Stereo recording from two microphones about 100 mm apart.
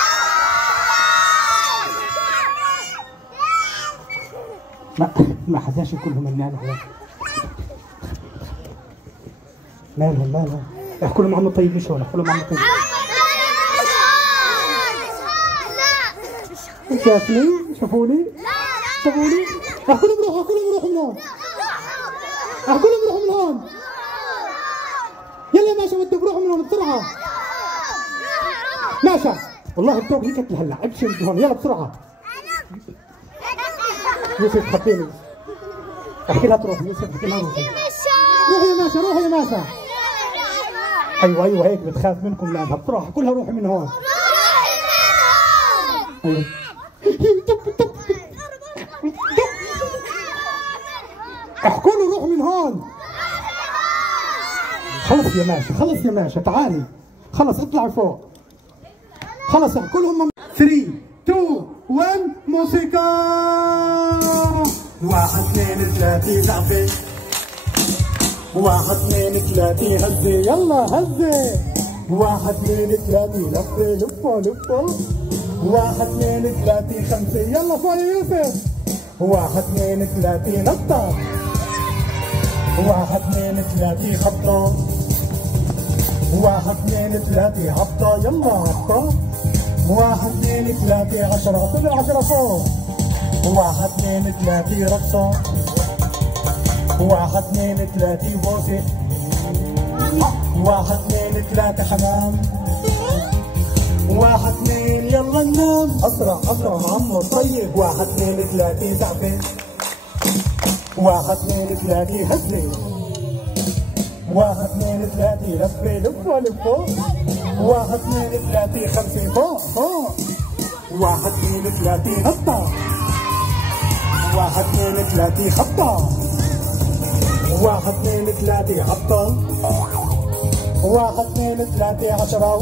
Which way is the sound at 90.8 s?
40° right (ahead or behind).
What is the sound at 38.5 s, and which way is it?
A child's voice, 40° right (ahead or behind).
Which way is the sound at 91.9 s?
45° right (ahead or behind).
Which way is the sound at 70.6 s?
15° right (ahead or behind).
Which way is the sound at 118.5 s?
20° right (ahead or behind).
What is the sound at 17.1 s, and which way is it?
Speech, 90° right.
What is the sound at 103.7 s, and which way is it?
Music, 40° right (ahead or behind).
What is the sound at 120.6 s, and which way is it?
Music, 25° right (ahead or behind).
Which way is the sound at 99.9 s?
40° right (ahead or behind).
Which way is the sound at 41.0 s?
20° right (ahead or behind).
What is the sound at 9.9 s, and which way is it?
Speech, 30° right (ahead or behind).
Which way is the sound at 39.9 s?
45° right (ahead or behind).